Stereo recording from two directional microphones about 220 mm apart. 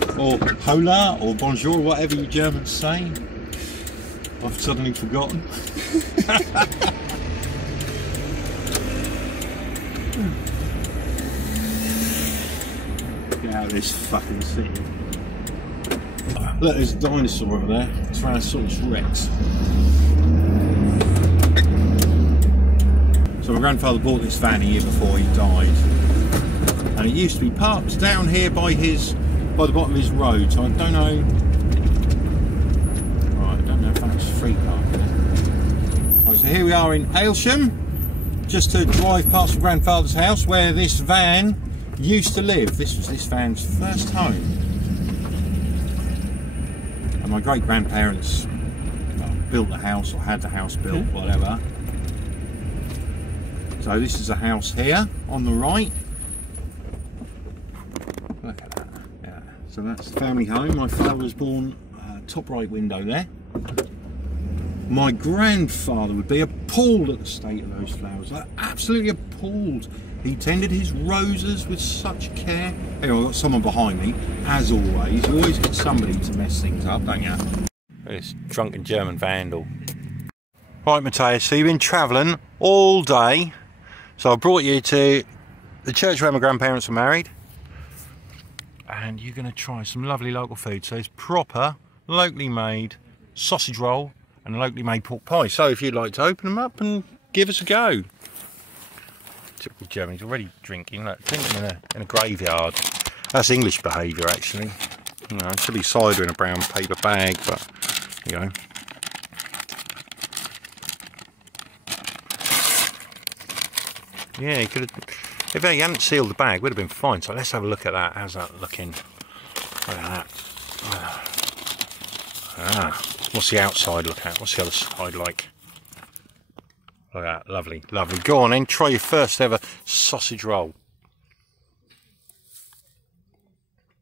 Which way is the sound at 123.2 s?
20° left (ahead or behind).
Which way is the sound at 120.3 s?
20° left (ahead or behind).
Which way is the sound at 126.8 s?
5° left (ahead or behind).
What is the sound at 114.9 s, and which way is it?
Speech, 10° left (ahead or behind).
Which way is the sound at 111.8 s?
5° left (ahead or behind).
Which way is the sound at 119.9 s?
5° left (ahead or behind).